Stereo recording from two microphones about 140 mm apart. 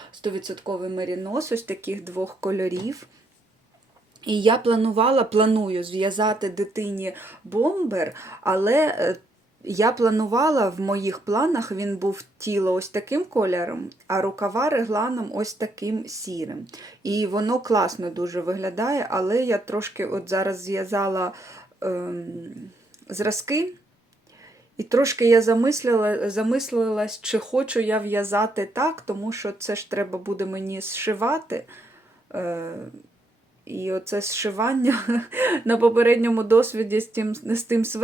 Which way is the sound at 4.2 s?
35° right (ahead or behind).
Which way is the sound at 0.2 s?
30° right (ahead or behind).